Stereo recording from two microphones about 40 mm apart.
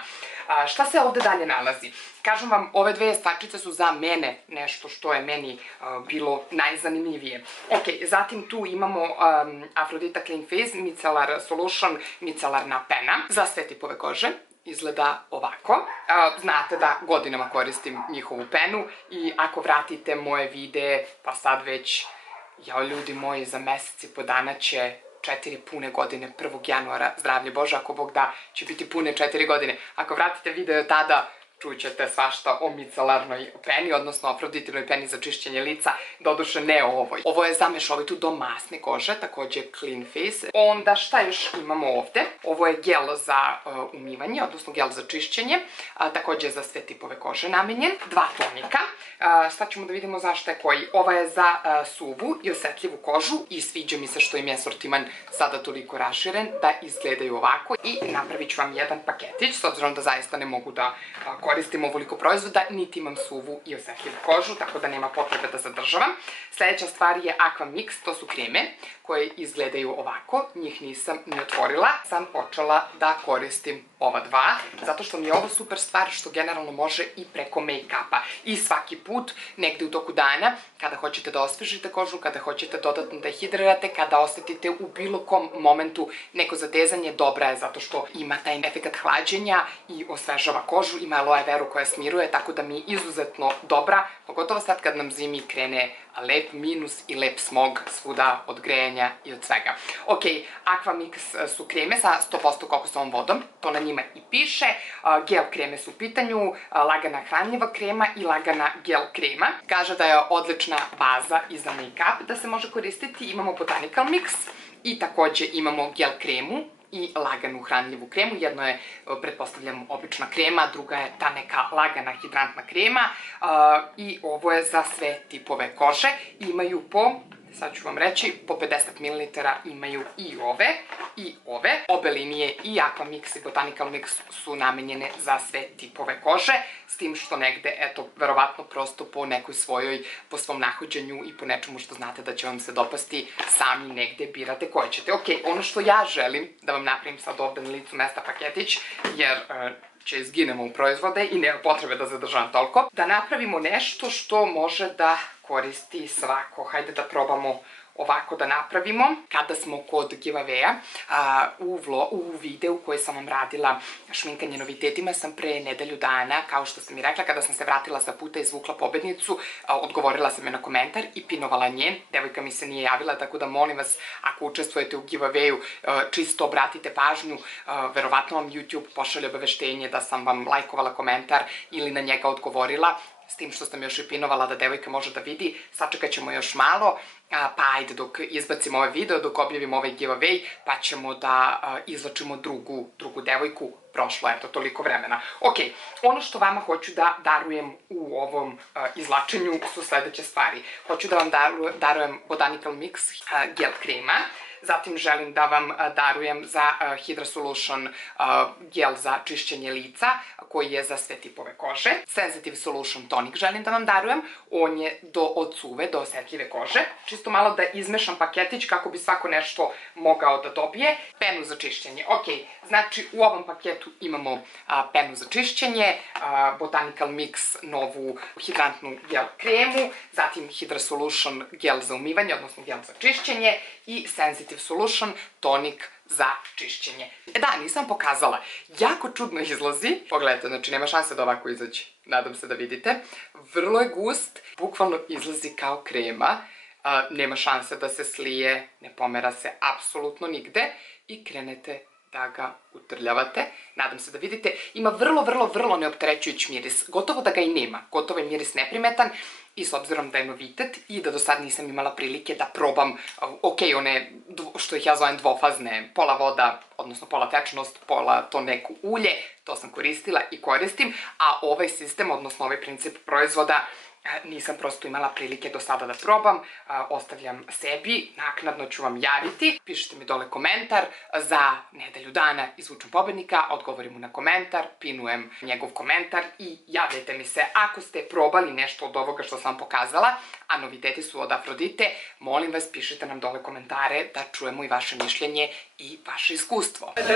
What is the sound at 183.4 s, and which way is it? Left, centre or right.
Speech, centre.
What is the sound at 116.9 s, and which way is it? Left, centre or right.
Speech, right.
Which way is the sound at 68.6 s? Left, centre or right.
Centre.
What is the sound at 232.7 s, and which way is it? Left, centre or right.
Speech, centre.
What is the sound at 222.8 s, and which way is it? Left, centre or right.
Speech, centre.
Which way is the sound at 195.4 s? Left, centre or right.
Centre.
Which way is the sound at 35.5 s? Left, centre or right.
Centre.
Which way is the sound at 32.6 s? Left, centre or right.
Centre.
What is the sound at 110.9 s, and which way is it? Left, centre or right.
Speech, centre.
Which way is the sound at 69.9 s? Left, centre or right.
Centre.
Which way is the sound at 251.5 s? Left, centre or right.
Centre.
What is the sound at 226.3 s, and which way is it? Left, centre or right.
Speech, centre.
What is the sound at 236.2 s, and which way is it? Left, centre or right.
Speech, centre.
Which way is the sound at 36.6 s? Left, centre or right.
Centre.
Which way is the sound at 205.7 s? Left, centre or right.
Centre.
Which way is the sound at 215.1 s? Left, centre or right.
Right.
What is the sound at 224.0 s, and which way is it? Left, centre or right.
Speech, centre.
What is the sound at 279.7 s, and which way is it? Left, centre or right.
Speech, centre.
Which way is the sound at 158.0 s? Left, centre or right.
Centre.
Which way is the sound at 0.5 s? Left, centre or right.
Centre.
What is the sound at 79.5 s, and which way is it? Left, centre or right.
Speech, centre.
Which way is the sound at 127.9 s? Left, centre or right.
Centre.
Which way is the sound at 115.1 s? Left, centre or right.
Centre.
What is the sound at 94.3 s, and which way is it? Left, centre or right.
Speech, centre.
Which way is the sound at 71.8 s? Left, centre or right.
Centre.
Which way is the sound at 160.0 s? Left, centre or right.
Centre.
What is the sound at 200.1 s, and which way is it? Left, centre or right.
Speech, centre.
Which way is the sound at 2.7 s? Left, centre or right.
Centre.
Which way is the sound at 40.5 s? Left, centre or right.
Centre.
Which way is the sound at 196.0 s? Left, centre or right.
Centre.